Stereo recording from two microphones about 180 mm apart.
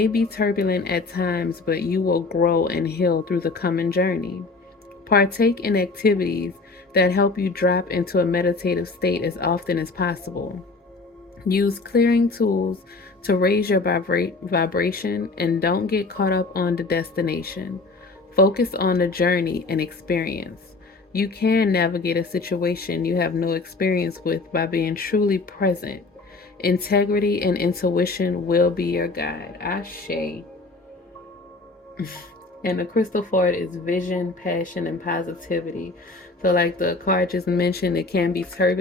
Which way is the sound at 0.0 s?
60° left (ahead or behind).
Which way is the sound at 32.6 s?
55° left (ahead or behind).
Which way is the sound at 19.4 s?
60° left (ahead or behind).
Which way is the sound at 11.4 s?
55° left (ahead or behind).